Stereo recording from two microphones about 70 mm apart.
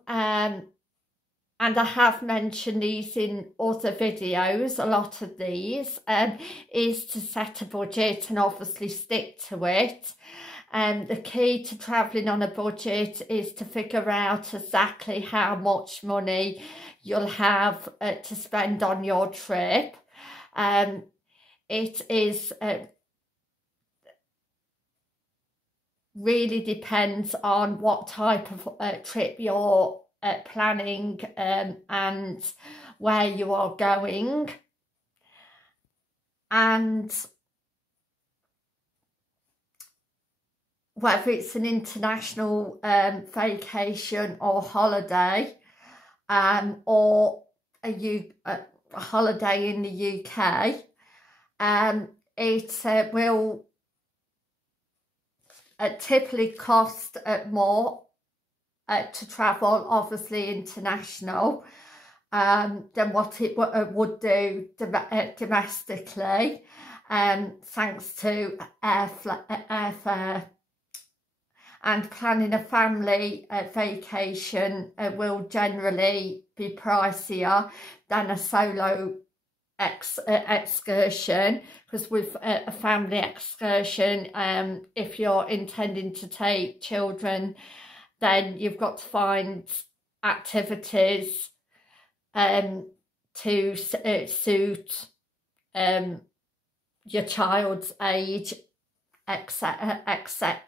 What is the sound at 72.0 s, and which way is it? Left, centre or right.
Speech, centre.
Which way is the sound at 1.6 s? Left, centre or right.
Centre.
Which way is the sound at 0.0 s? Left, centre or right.
Centre.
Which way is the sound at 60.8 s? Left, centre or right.
Centre.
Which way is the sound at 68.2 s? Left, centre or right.
Centre.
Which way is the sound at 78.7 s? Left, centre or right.
Left.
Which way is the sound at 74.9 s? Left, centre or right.
Centre.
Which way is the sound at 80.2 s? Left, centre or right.
Centre.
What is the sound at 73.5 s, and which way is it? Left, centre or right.
A woman's voice, centre.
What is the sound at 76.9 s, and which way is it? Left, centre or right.
A woman's voice, centre.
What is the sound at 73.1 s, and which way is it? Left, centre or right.
A woman's voice, centre.